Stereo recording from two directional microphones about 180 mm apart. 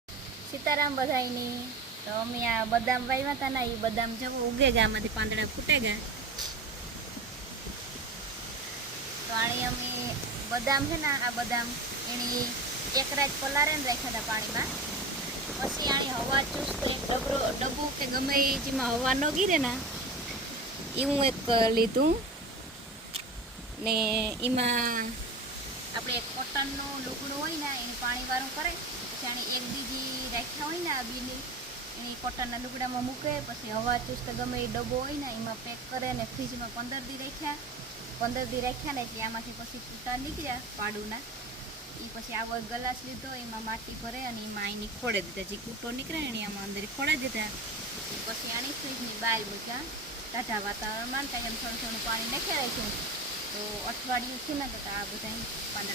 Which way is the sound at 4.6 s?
85° right.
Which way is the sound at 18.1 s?
55° right (ahead or behind).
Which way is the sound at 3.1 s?
15° right (ahead or behind).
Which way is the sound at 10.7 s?
20° right (ahead or behind).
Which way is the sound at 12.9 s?
20° right (ahead or behind).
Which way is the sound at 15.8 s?
20° right (ahead or behind).